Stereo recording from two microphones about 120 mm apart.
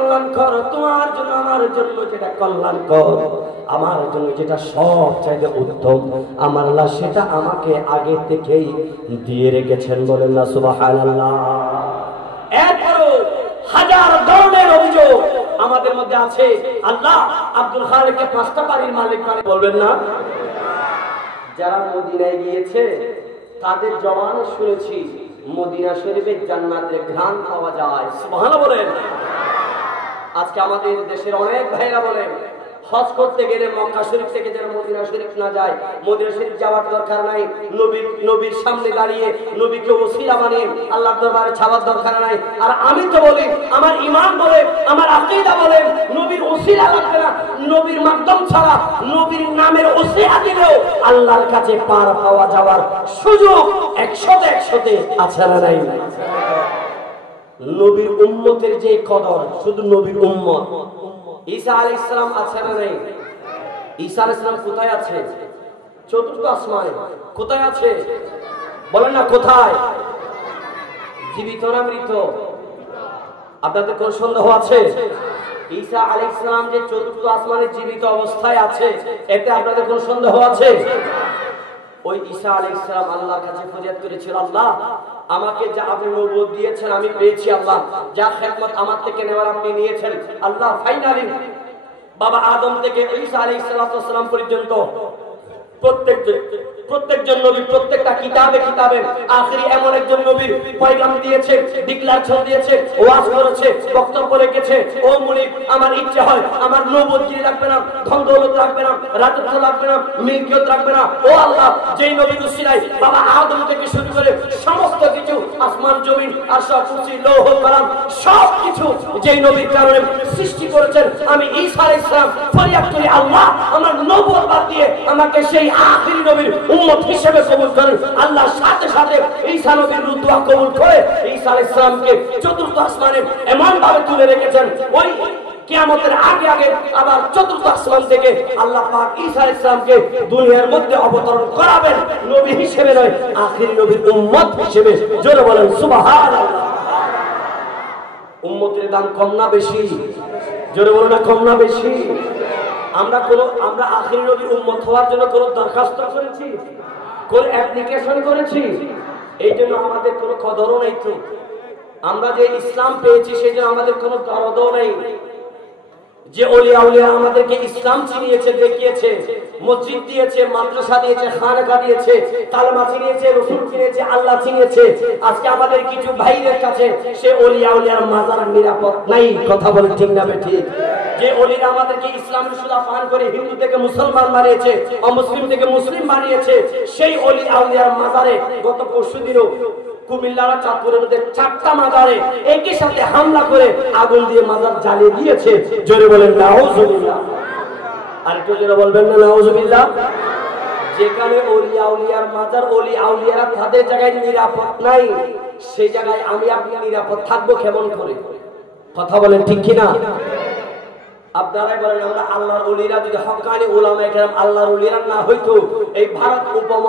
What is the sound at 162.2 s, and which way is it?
A man's voice, 45° right (ahead or behind).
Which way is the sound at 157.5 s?
45° right (ahead or behind).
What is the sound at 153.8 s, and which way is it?
A man's voice, 45° right (ahead or behind).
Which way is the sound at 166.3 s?
45° right (ahead or behind).